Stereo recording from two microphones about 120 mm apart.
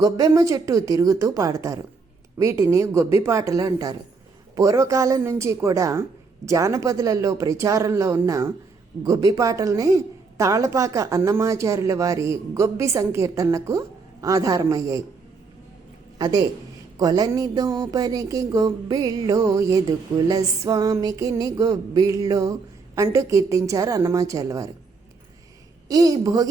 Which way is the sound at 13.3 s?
25° right (ahead or behind).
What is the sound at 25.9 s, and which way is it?
A woman's voice, 30° right (ahead or behind).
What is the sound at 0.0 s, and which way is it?
A woman's voice, 30° right (ahead or behind).